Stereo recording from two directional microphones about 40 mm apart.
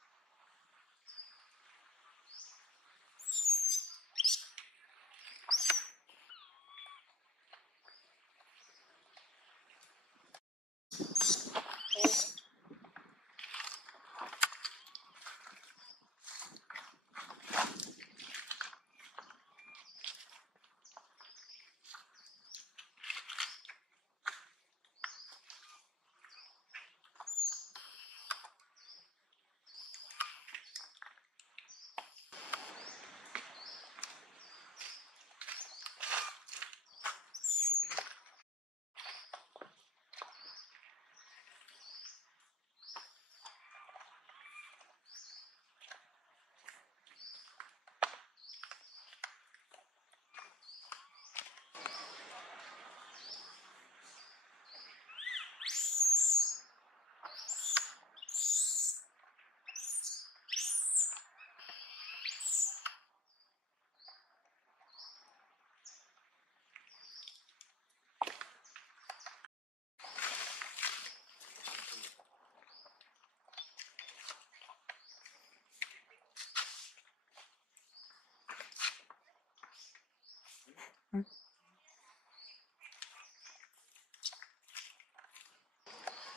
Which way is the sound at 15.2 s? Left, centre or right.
Centre.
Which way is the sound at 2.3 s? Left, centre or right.
Left.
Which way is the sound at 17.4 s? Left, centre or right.
Centre.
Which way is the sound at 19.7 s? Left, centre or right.
Right.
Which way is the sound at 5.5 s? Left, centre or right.
Centre.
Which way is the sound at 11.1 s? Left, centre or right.
Centre.